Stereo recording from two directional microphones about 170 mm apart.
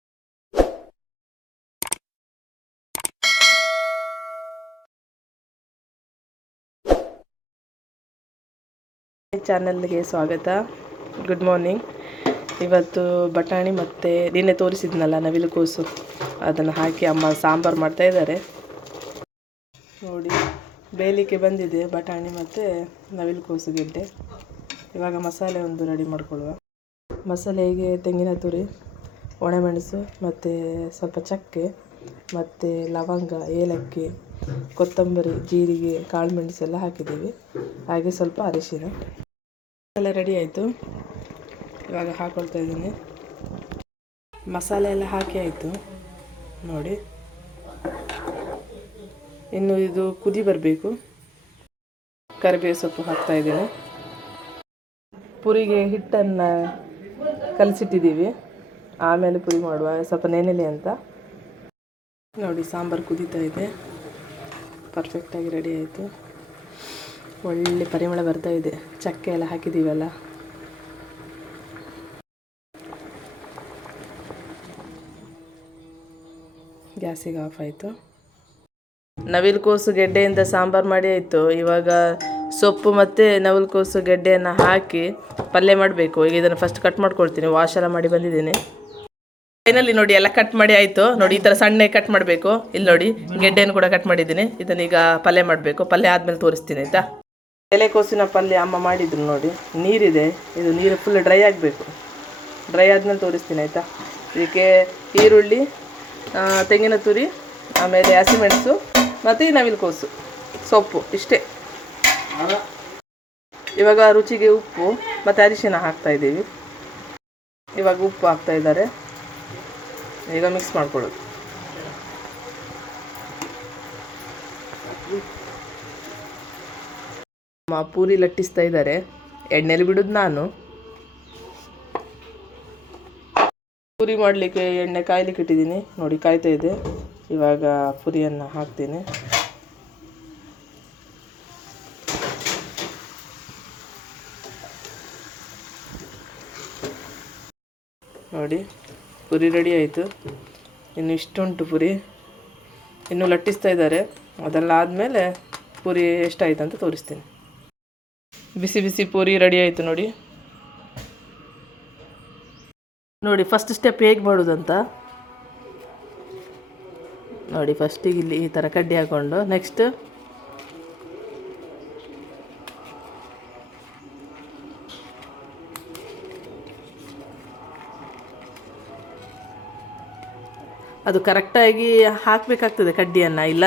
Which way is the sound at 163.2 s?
15° left (ahead or behind).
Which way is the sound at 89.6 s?
Centre (ahead or behind).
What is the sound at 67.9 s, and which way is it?
Speech, 5° left (ahead or behind).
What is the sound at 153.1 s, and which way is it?
Speech, centre (ahead or behind).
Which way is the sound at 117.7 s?
10° left (ahead or behind).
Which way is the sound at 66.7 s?
Centre (ahead or behind).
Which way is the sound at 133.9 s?
5° left (ahead or behind).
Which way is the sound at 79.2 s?
5° left (ahead or behind).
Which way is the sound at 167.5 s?
20° left (ahead or behind).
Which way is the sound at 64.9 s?
Centre (ahead or behind).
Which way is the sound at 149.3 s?
Centre (ahead or behind).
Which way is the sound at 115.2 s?
10° left (ahead or behind).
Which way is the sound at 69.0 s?
Centre (ahead or behind).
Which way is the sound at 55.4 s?
10° right (ahead or behind).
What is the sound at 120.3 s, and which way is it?
Speech, 10° left (ahead or behind).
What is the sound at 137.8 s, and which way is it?
Speech, 10° left (ahead or behind).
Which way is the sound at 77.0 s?
Centre (ahead or behind).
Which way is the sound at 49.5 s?
Centre (ahead or behind).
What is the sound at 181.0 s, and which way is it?
A woman's voice, 20° left (ahead or behind).